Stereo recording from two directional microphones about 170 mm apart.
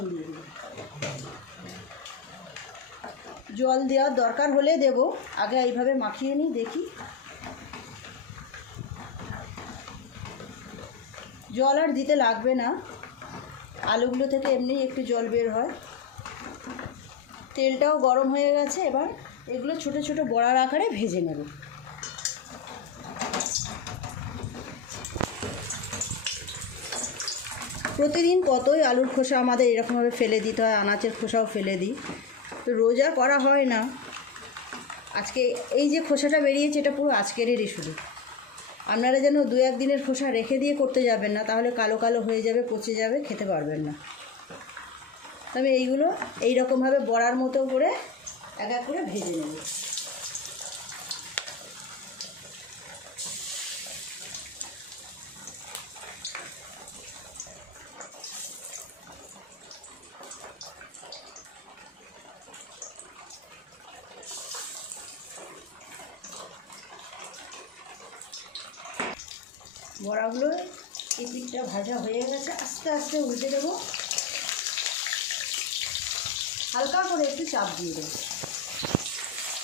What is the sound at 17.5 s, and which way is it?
A woman's voice, 90° left.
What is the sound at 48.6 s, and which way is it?
Speech, 65° left (ahead or behind).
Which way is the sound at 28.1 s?
60° left (ahead or behind).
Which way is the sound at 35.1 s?
65° left (ahead or behind).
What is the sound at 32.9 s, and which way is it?
A woman's voice, 65° left (ahead or behind).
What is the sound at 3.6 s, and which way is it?
A woman's voice, 90° left.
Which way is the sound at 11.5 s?
90° left.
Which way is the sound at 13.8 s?
85° left.